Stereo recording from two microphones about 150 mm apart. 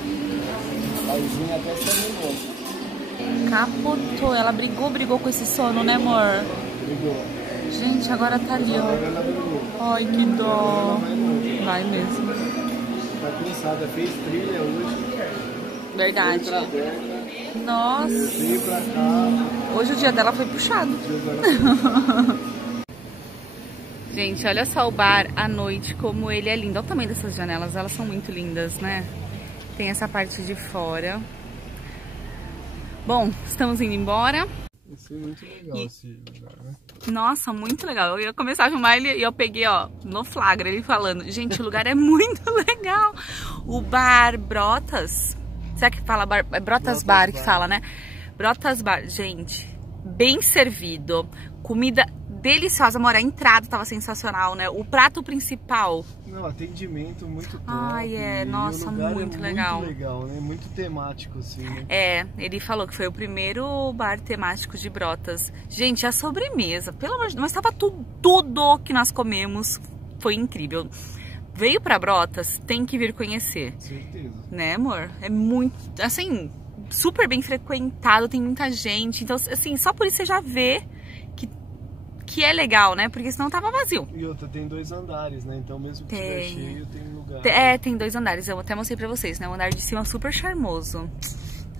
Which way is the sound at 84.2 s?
60° right (ahead or behind).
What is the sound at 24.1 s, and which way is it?
Speech, 10° right (ahead or behind).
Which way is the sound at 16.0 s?
30° right (ahead or behind).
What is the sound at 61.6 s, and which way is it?
Speech, 10° right (ahead or behind).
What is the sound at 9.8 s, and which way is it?
A man's voice, 25° right (ahead or behind).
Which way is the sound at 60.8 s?
65° right (ahead or behind).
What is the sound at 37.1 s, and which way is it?
A woman's voice, 15° right (ahead or behind).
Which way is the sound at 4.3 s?
30° right (ahead or behind).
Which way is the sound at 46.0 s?
10° right (ahead or behind).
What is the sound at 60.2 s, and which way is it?
Speech, 40° right (ahead or behind).